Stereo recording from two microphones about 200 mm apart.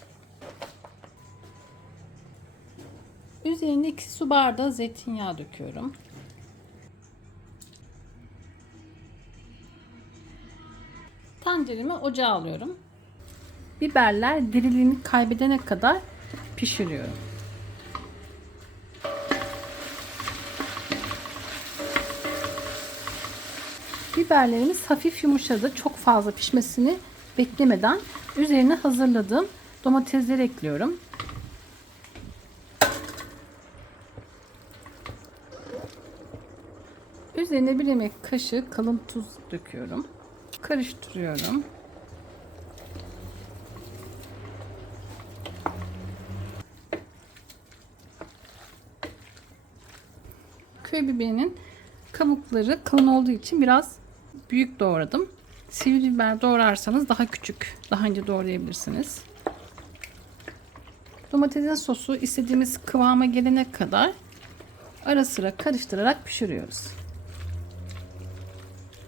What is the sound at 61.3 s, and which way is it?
A woman's voice, 15° right (ahead or behind).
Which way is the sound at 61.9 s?
35° right (ahead or behind).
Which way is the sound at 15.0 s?
20° right (ahead or behind).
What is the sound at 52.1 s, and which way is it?
A woman's voice, 60° right (ahead or behind).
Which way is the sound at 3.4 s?
25° left (ahead or behind).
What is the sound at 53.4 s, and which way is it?
Speech, 50° right (ahead or behind).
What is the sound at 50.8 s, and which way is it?
A woman's voice, 20° right (ahead or behind).